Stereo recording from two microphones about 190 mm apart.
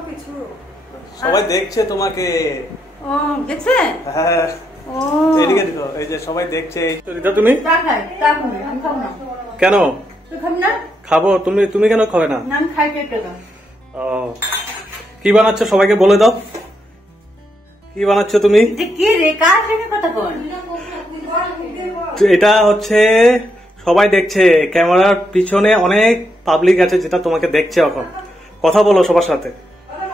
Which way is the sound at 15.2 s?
5° right (ahead or behind).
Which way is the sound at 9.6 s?
5° right (ahead or behind).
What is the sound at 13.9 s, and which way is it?
A woman's voice, 5° right (ahead or behind).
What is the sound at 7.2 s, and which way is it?
A woman's voice, 10° right (ahead or behind).